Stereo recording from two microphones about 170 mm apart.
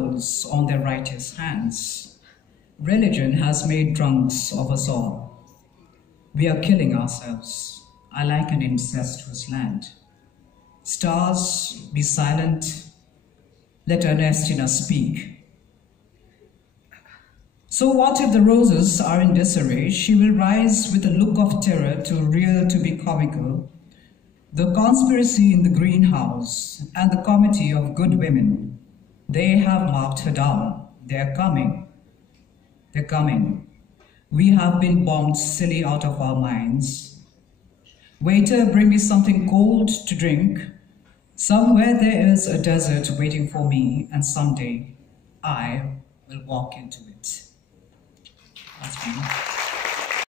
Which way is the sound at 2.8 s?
60° left (ahead or behind).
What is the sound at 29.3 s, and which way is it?
A man's voice, 60° left (ahead or behind).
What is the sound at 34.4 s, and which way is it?
Speech, 60° left (ahead or behind).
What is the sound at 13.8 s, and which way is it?
Speech, 60° left (ahead or behind).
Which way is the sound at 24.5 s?
60° left (ahead or behind).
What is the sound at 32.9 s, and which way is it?
A man's voice, 60° left (ahead or behind).